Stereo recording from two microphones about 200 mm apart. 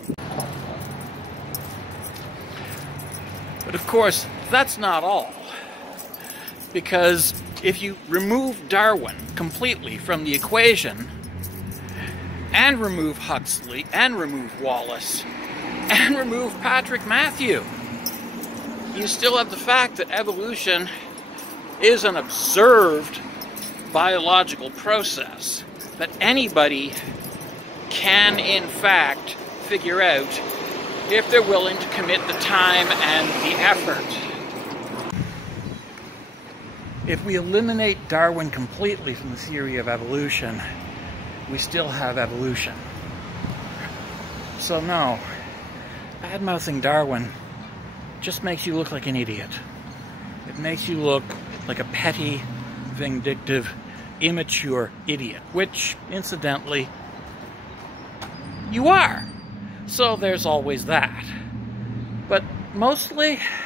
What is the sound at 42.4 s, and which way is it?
Speech, 10° right (ahead or behind).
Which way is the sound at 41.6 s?
15° right (ahead or behind).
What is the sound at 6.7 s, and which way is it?
Speech, centre (ahead or behind).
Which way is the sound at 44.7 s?
15° right (ahead or behind).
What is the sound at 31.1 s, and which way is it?
Speech, 5° left (ahead or behind).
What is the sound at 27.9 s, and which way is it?
Speech, centre (ahead or behind).